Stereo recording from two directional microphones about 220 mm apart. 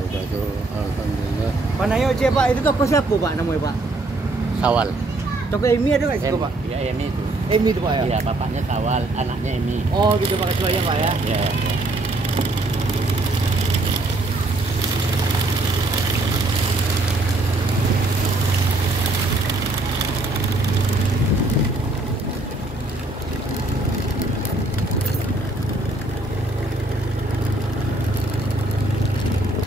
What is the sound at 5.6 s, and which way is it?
Speech, 10° left (ahead or behind).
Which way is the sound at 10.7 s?
25° right (ahead or behind).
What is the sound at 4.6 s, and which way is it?
Speech, 5° right (ahead or behind).